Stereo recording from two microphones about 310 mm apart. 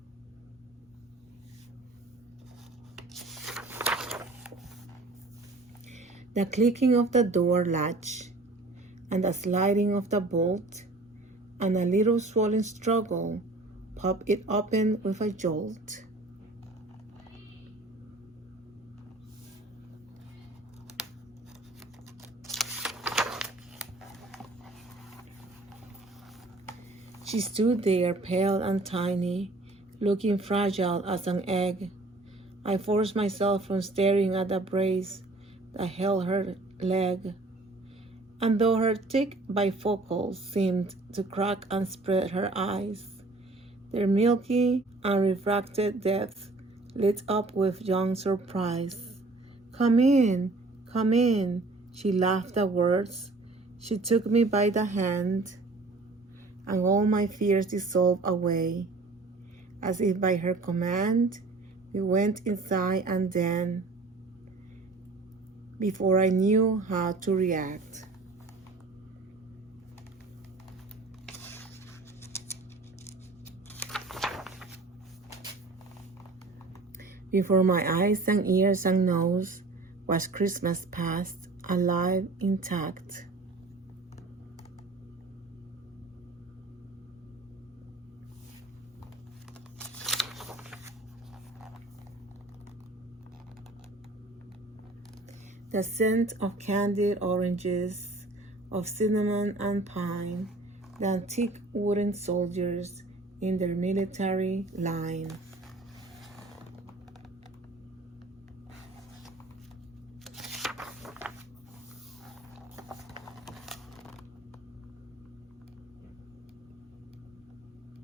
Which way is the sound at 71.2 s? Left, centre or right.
Centre.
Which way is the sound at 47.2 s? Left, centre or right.
Centre.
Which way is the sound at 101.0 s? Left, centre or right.
Right.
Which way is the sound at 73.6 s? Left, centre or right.
Centre.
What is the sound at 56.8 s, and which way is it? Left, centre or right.
Speech, right.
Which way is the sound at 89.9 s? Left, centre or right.
Centre.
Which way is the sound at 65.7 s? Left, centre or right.
Right.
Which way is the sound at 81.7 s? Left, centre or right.
Right.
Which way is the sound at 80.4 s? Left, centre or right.
Right.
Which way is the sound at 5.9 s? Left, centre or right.
Right.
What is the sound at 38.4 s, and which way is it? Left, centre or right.
Speech, centre.